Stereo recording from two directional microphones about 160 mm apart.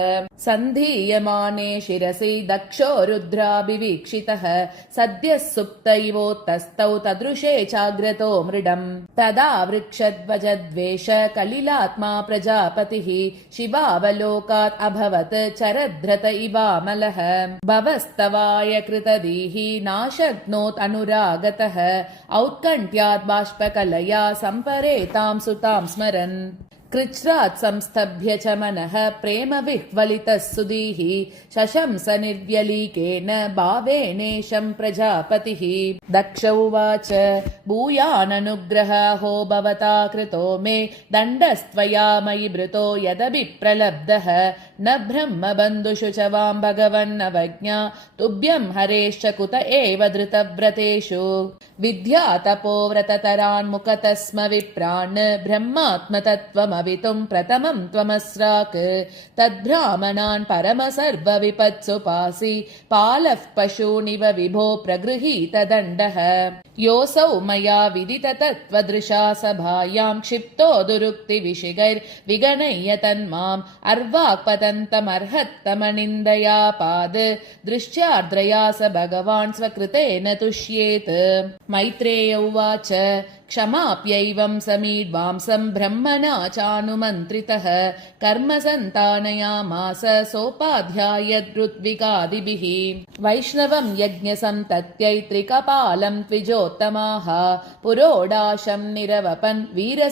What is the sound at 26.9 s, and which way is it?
A woman's voice, 20° right (ahead or behind).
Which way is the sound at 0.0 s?
30° right (ahead or behind).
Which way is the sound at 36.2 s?
20° right (ahead or behind).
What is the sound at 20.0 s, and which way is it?
A woman's voice, 25° right (ahead or behind).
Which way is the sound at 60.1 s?
25° right (ahead or behind).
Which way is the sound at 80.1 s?
25° right (ahead or behind).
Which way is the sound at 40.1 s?
25° right (ahead or behind).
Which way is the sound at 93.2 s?
20° right (ahead or behind).